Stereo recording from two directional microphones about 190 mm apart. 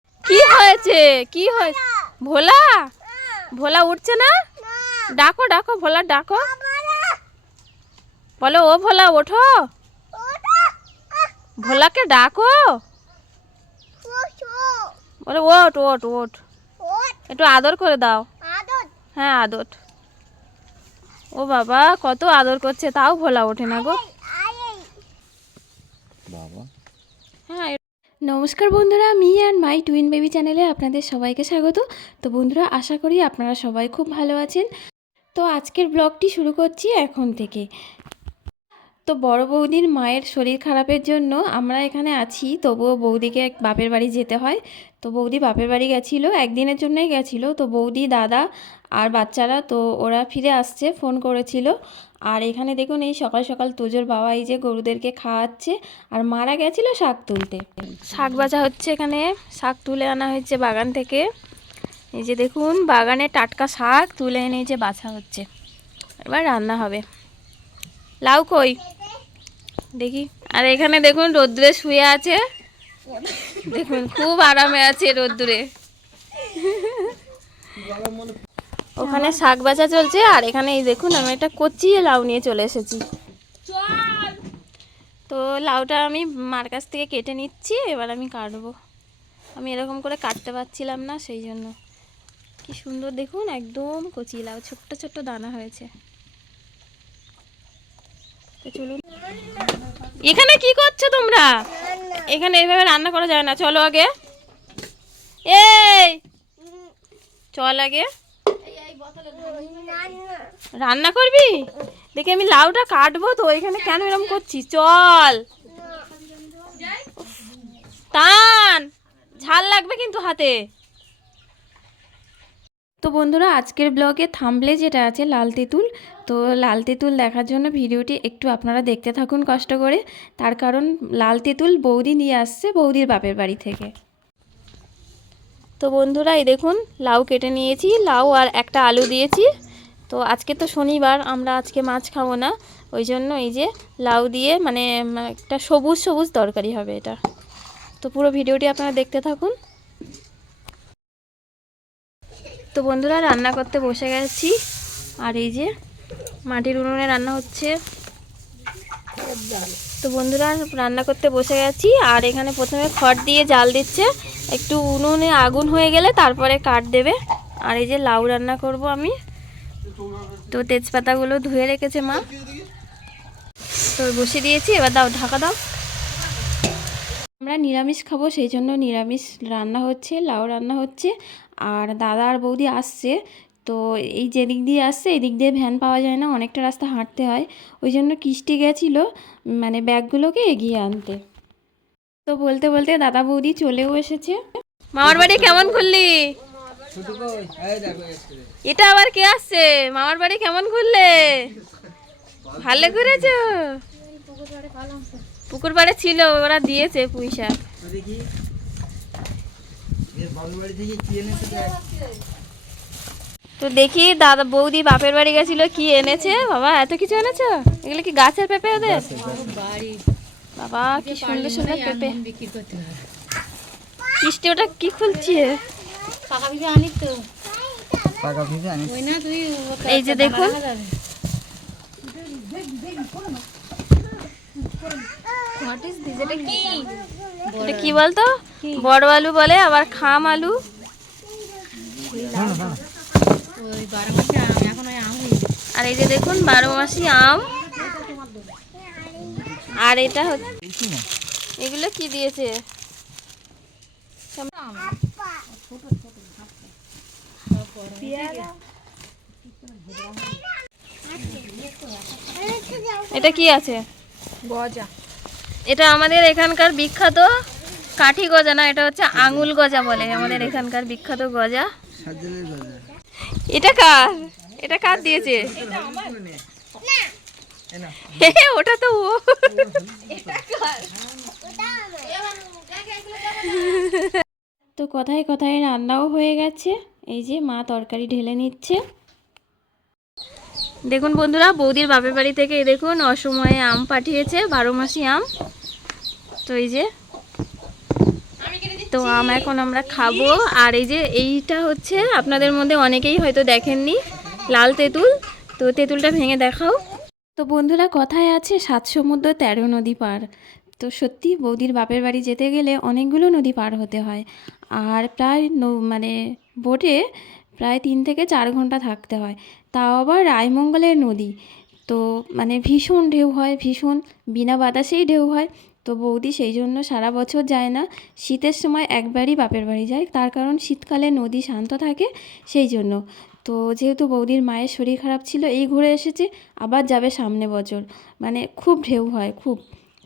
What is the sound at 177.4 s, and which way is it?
Speech, 45° left (ahead or behind).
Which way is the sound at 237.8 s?
Centre (ahead or behind).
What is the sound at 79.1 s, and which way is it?
A woman's voice, 5° right (ahead or behind).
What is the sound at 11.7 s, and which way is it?
A woman's voice, 5° right (ahead or behind).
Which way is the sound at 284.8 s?
40° left (ahead or behind).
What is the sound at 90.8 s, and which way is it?
Speech, centre (ahead or behind).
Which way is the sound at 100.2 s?
Centre (ahead or behind).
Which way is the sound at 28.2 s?
50° left (ahead or behind).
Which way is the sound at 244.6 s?
60° right (ahead or behind).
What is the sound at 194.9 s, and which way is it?
A woman's voice, centre (ahead or behind).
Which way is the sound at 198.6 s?
10° right (ahead or behind).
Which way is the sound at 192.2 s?
45° left (ahead or behind).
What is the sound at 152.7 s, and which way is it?
Speech, centre (ahead or behind).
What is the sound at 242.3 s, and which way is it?
Speech, 25° right (ahead or behind).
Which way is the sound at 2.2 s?
5° right (ahead or behind).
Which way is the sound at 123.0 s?
55° left (ahead or behind).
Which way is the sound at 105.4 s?
10° right (ahead or behind).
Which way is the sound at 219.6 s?
55° right (ahead or behind).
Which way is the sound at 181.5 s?
40° left (ahead or behind).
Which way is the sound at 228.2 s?
20° right (ahead or behind).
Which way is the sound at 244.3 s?
60° right (ahead or behind).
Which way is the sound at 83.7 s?
60° left (ahead or behind).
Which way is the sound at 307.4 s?
55° left (ahead or behind).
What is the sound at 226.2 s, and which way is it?
Speech, 30° right (ahead or behind).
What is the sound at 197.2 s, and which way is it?
A woman's voice, 45° left (ahead or behind).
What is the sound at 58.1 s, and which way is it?
Speech, centre (ahead or behind).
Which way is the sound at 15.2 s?
10° right (ahead or behind).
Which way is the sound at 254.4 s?
5° left (ahead or behind).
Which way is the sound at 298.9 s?
Centre (ahead or behind).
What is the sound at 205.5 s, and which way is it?
Speech, 5° right (ahead or behind).